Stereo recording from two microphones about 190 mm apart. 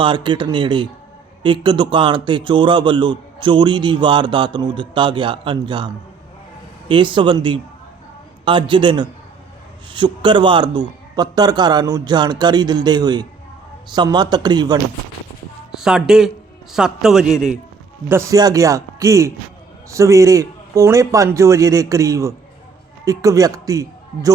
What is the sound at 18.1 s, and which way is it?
A man's voice, 15° right (ahead or behind).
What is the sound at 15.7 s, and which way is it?
A man's voice, 5° right (ahead or behind).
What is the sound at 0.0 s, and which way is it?
A man's voice, 25° right (ahead or behind).